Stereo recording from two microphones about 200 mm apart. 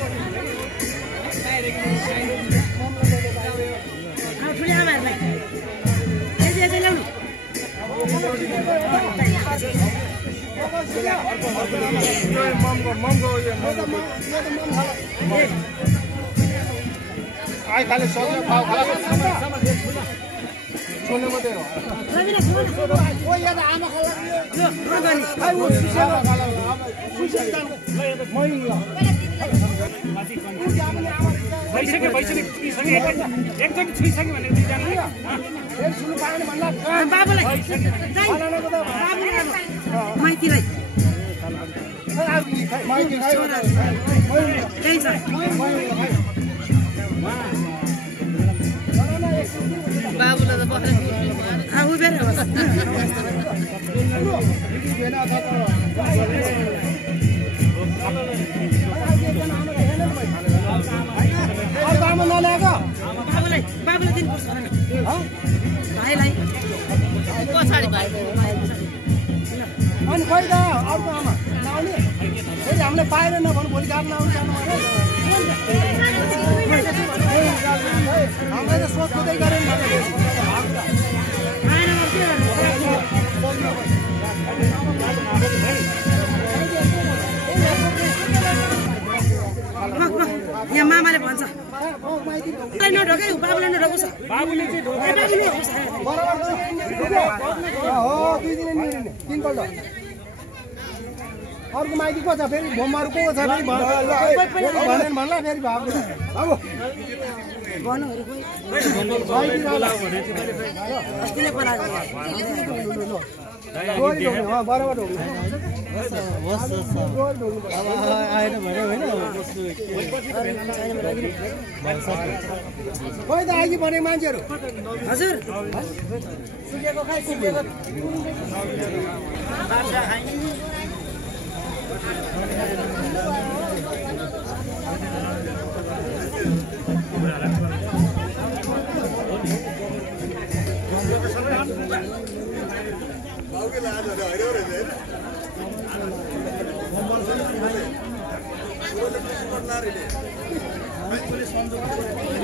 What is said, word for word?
आई खाली सोने पाव खाला सोने मत दे वो याद आमा खाला यो रगनी आई वो सुसेला खाला सुसेला मई यो माथि कम भइसक्यो भइसक्यो छुइसक्यो एकचोटी छुइसक्यो भने दुई जनाले फेरि सुन्नु पाएन भन्ला बाबुलाई बाबुलाई माइतीलाई माइती खाइ त्यही छ बाबुलाई त बस्ने आउ बेर हो आमा नल्याएको बाबुलाई बाबुलाई दिन पर्छ ह भाइलाई पछाडी भाइ अनि खोइ त अर्को आमा नआउने फेरि हामीले पाएर नभनु भोलि गाडी नआउनु जानु हामीले त सोच खोज्दै गऱ्यौँ यहाँ मामाले भन्छ नढोके बाबुलाई नढोको छ बाबुले चाहिँ तिनपल्ट अर्को माइती को छ फेरि भोमहरू को छ फेरि भनेन भन्ला फेरि भाग अब भन्नुहरु कोही अस्तिले पराको गोल ढोग्नु ह बराबर ढोग्नु बस बस गोल ढोग्नु अब आएर भन्यो हैन वस्तु खोइ त आइजी भने मान्छेहरु हजुर सुकेको खाइ सुकेको बाजा खाइ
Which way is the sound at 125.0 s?
50° left (ahead or behind).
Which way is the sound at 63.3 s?
75° left (ahead or behind).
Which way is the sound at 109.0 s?
20° left (ahead or behind).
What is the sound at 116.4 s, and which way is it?
Speech, 30° right (ahead or behind).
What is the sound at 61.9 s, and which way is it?
Music, 15° right (ahead or behind).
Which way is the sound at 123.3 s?
20° right (ahead or behind).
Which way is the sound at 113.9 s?
5° left (ahead or behind).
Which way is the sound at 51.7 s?
90° left.